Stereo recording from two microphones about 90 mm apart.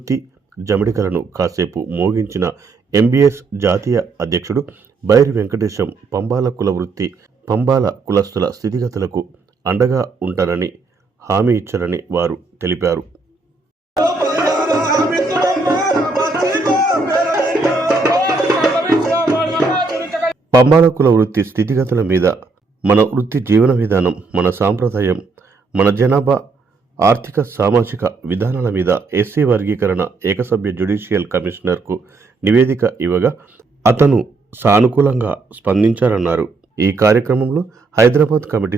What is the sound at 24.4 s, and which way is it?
Speech, 25° right (ahead or behind).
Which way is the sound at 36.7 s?
35° right (ahead or behind).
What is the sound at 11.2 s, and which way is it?
Speech, 30° right (ahead or behind).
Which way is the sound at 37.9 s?
30° right (ahead or behind).